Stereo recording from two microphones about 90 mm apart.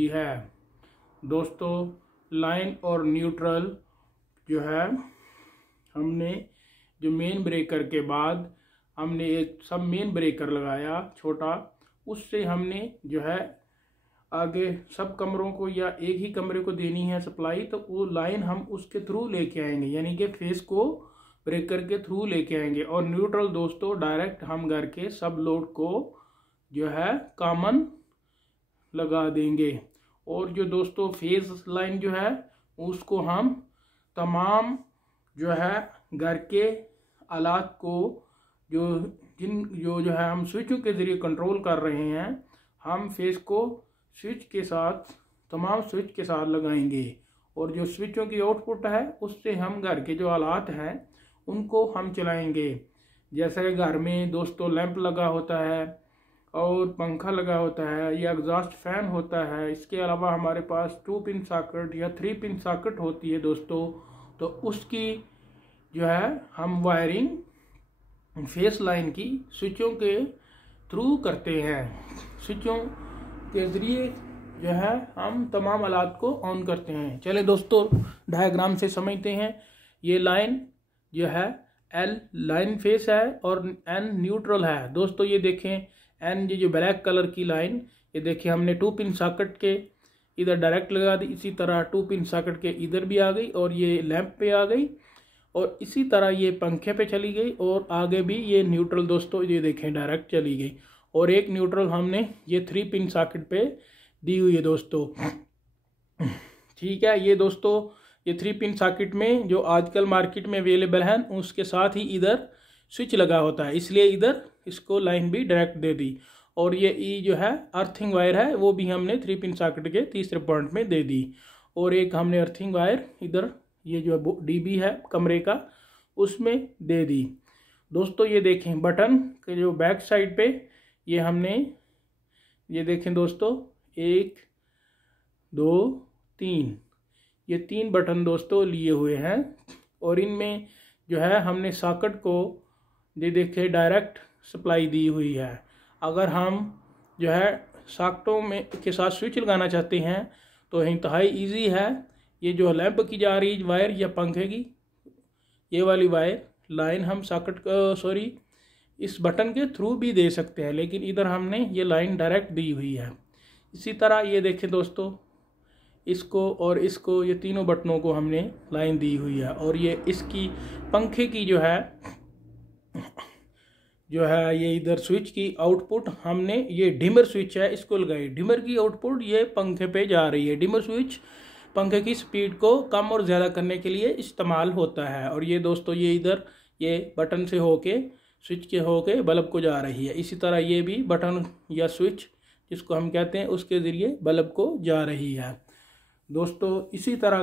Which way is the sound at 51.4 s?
30° left (ahead or behind).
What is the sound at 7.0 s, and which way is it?
A man's voice, 20° left (ahead or behind).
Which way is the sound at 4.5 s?
25° left (ahead or behind).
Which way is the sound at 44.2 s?
20° left (ahead or behind).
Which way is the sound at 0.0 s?
15° left (ahead or behind).